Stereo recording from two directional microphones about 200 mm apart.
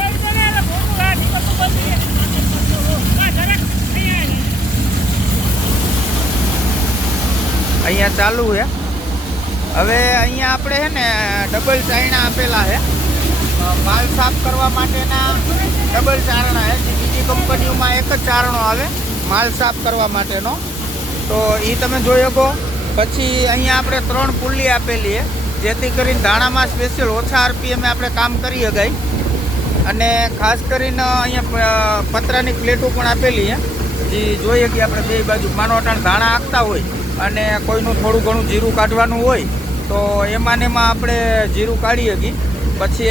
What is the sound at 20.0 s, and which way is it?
Speech, 25° right (ahead or behind).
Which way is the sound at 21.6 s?
Centre (ahead or behind).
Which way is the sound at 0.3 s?
15° left (ahead or behind).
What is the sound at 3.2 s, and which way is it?
Vehicle, 45° right (ahead or behind).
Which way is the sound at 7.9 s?
5° left (ahead or behind).